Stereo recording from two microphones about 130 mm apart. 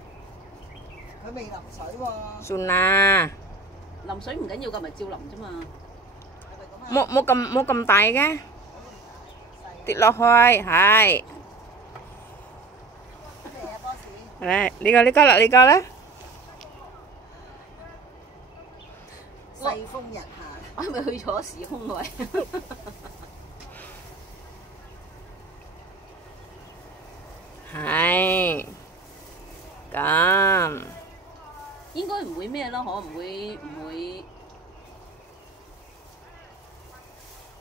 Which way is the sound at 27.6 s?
15° left (ahead or behind).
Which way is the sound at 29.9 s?
15° left (ahead or behind).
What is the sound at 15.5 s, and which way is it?
Speech, 25° left (ahead or behind).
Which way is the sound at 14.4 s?
10° left (ahead or behind).